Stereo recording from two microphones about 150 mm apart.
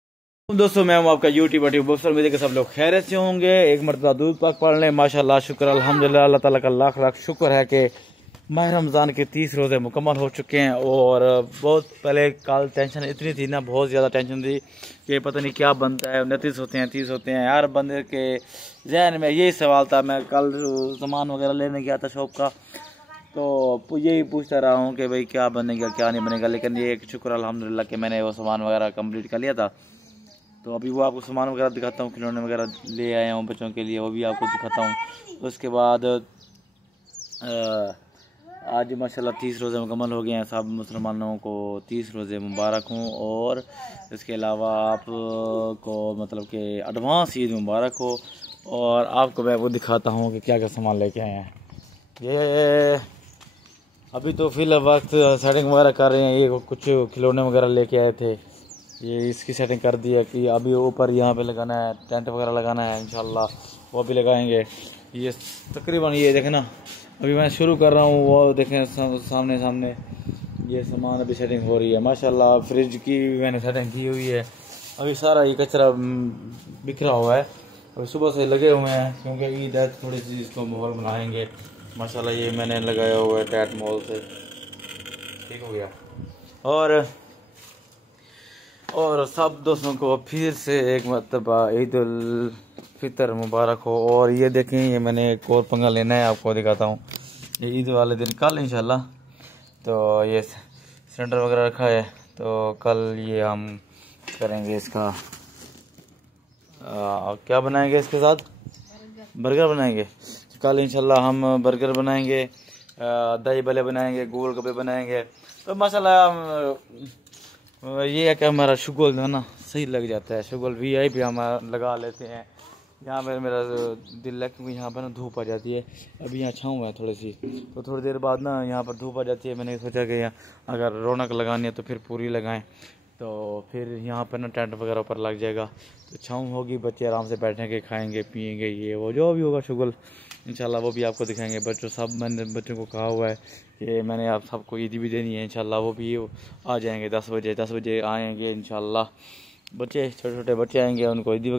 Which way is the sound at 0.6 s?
Centre (ahead or behind).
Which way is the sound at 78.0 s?
40° right (ahead or behind).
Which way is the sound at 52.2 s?
25° left (ahead or behind).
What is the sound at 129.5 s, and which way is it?
Speech, centre (ahead or behind).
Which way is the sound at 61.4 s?
25° left (ahead or behind).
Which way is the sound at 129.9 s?
15° right (ahead or behind).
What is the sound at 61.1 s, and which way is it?
Speech, 45° left (ahead or behind).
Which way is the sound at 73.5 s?
35° left (ahead or behind).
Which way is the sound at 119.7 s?
Centre (ahead or behind).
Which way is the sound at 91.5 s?
15° left (ahead or behind).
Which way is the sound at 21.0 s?
5° left (ahead or behind).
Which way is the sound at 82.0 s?
20° right (ahead or behind).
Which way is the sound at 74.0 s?
15° left (ahead or behind).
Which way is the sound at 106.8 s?
Centre (ahead or behind).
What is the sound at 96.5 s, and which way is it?
Speech, 15° left (ahead or behind).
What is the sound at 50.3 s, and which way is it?
Speech, 90° left.